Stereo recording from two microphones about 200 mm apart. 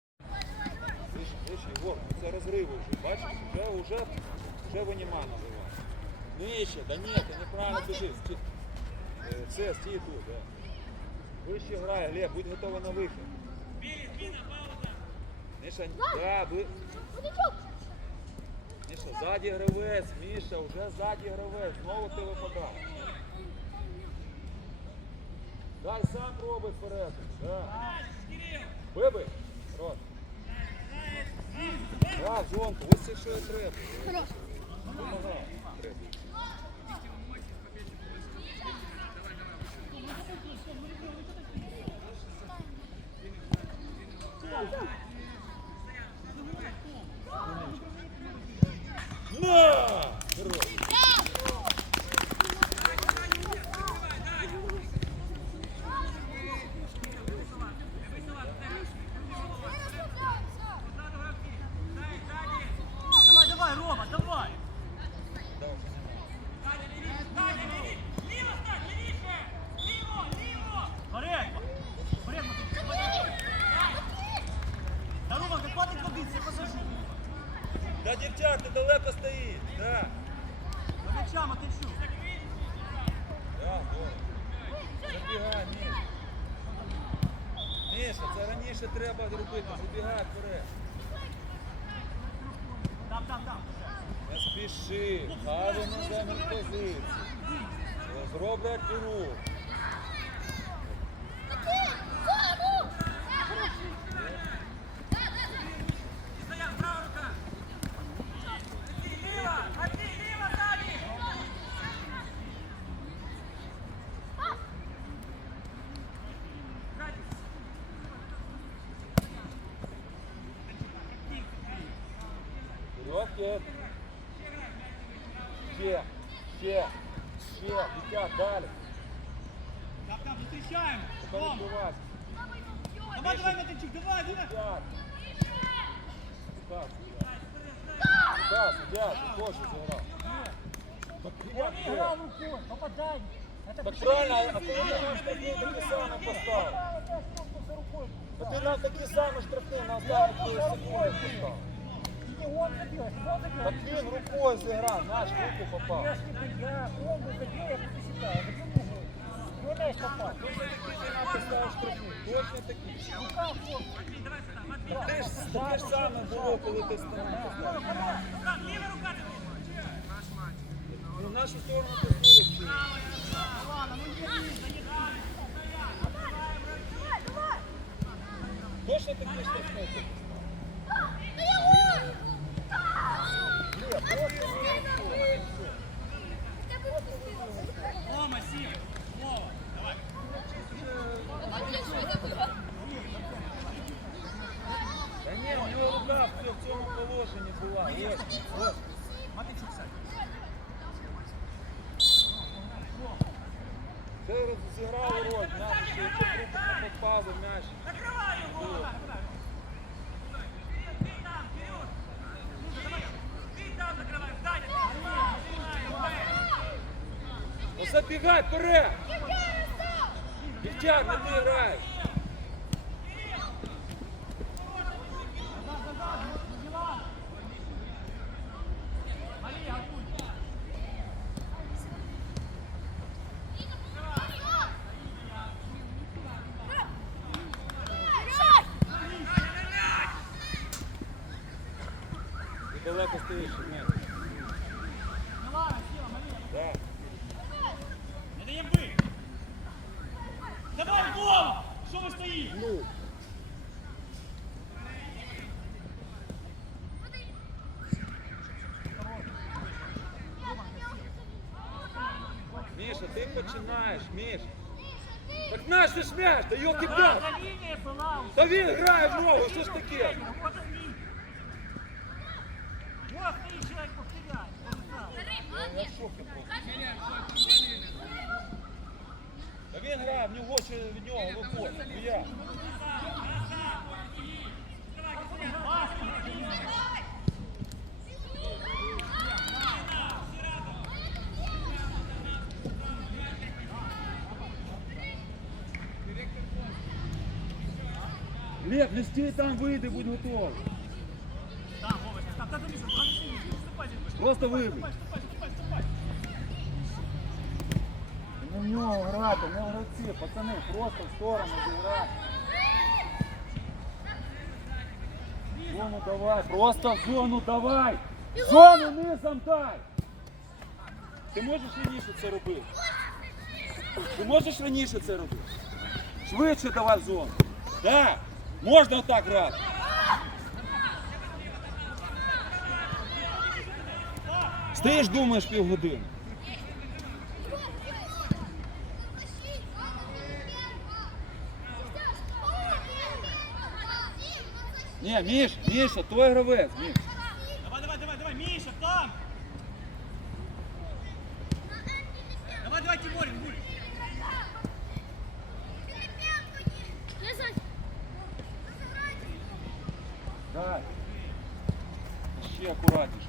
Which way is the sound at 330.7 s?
55° right (ahead or behind).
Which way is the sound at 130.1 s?
45° left (ahead or behind).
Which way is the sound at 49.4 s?
35° right (ahead or behind).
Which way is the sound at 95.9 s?
50° right (ahead or behind).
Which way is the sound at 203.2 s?
10° left (ahead or behind).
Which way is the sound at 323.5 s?
55° right (ahead or behind).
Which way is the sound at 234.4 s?
25° left (ahead or behind).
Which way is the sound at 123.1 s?
25° right (ahead or behind).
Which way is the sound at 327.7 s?
40° right (ahead or behind).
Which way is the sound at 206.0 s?
25° left (ahead or behind).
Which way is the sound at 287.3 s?
55° right (ahead or behind).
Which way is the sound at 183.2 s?
60° left (ahead or behind).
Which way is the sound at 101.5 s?
20° right (ahead or behind).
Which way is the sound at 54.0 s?
55° right (ahead or behind).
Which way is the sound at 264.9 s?
25° left (ahead or behind).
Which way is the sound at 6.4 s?
30° right (ahead or behind).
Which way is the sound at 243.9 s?
40° right (ahead or behind).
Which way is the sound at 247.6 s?
30° right (ahead or behind).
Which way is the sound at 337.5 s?
30° right (ahead or behind).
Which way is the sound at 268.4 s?
55° right (ahead or behind).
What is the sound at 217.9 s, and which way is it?
A man's voice, 55° right (ahead or behind).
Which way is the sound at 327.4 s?
10° right (ahead or behind).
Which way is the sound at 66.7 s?
25° right (ahead or behind).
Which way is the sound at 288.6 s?
35° right (ahead or behind).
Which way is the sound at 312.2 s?
55° left (ahead or behind).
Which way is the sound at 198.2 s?
20° left (ahead or behind).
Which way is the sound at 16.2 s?
55° right (ahead or behind).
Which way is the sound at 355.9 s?
60° left (ahead or behind).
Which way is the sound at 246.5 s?
45° right (ahead or behind).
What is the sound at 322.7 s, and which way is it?
Children playing, 55° right (ahead or behind).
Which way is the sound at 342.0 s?
50° right (ahead or behind).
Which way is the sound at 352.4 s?
55° left (ahead or behind).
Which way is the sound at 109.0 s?
15° left (ahead or behind).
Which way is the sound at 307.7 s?
5° left (ahead or behind).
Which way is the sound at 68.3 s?
30° right (ahead or behind).